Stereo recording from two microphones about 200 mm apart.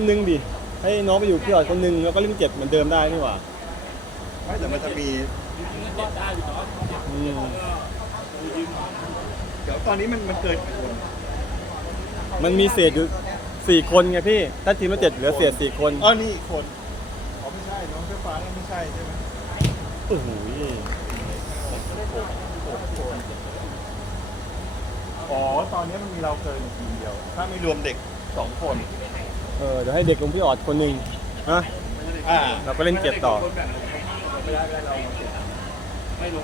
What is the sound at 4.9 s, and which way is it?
Speech, 15° right (ahead or behind).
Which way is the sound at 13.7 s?
10° left (ahead or behind).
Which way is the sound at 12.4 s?
30° left (ahead or behind).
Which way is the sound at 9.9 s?
60° left (ahead or behind).